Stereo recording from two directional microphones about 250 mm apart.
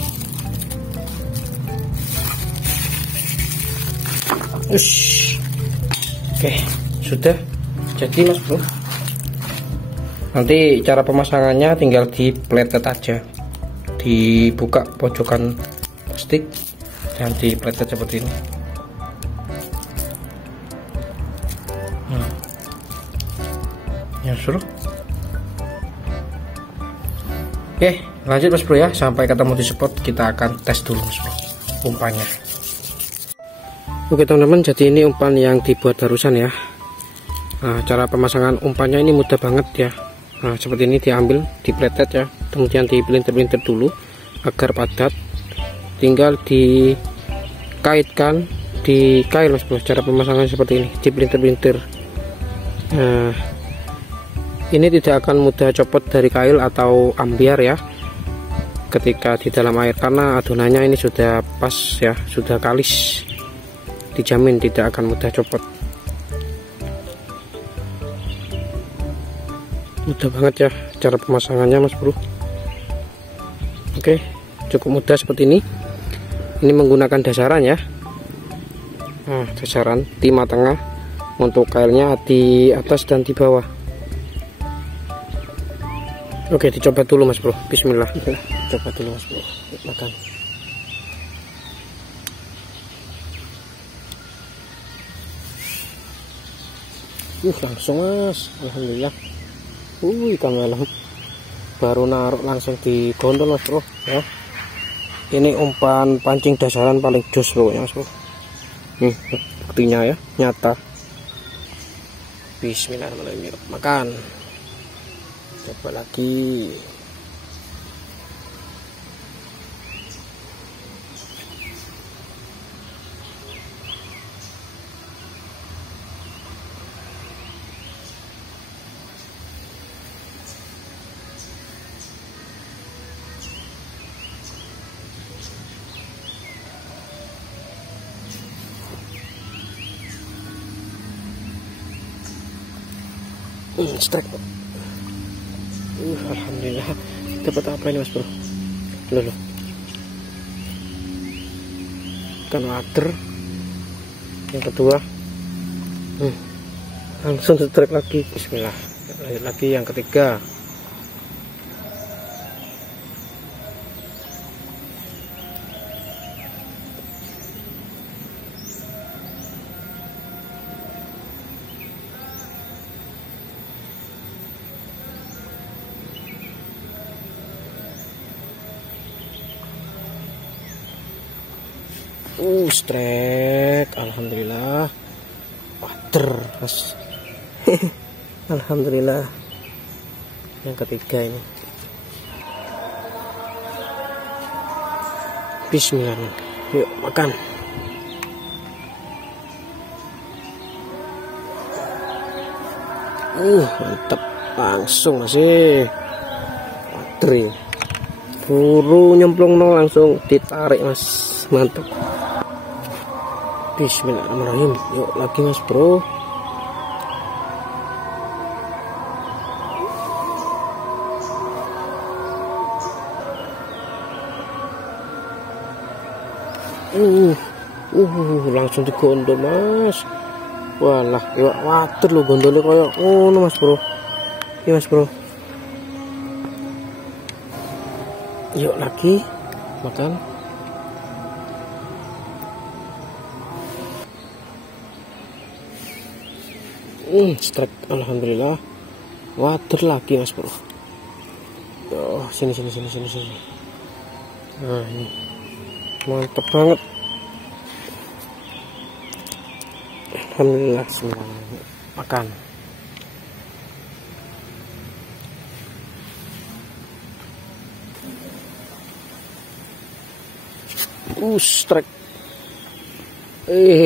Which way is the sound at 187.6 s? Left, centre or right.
Centre.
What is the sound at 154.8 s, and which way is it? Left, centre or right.
Speech, centre.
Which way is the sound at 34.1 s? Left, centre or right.
Centre.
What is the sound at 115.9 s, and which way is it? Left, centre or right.
Speech, centre.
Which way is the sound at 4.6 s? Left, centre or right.
Centre.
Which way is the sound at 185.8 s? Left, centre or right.
Centre.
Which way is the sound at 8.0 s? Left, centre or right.
Centre.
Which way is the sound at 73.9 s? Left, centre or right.
Centre.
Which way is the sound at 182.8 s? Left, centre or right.
Left.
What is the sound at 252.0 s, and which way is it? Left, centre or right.
Speech, centre.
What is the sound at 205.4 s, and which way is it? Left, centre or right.
Speech, centre.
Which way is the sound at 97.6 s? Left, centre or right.
Left.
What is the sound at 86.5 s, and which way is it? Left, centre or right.
Speech, centre.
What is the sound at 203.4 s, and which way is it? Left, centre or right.
Speech, centre.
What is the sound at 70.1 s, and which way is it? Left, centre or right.
Speech, centre.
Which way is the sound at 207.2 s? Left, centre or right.
Centre.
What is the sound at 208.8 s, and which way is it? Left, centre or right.
Speech, centre.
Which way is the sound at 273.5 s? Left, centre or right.
Centre.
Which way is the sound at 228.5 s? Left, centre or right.
Left.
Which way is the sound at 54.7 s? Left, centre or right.
Centre.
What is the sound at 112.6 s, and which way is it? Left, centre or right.
Speech, centre.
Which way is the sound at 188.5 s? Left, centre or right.
Centre.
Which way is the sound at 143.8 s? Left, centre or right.
Centre.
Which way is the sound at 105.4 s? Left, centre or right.
Centre.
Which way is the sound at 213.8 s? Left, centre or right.
Centre.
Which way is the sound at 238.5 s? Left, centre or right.
Centre.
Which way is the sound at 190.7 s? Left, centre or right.
Centre.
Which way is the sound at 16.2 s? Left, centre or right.
Centre.